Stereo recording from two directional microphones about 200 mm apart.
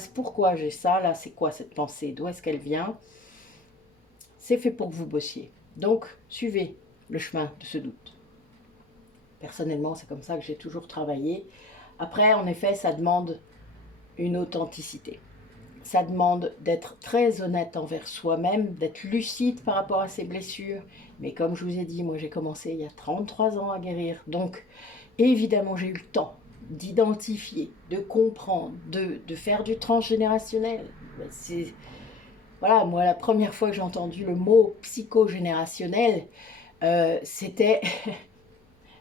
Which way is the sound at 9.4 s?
40° left (ahead or behind).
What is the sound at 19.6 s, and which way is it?
Speech, 40° left (ahead or behind).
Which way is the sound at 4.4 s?
45° left (ahead or behind).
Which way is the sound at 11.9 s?
40° left (ahead or behind).